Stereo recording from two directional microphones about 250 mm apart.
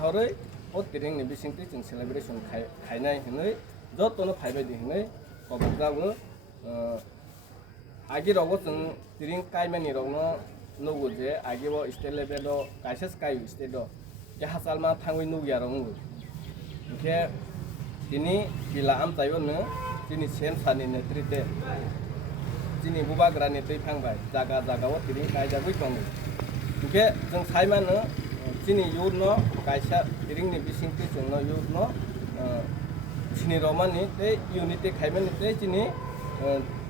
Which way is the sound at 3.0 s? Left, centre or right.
Left.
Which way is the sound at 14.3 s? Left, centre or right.
Left.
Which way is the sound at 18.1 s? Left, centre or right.
Left.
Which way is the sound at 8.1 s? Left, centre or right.
Left.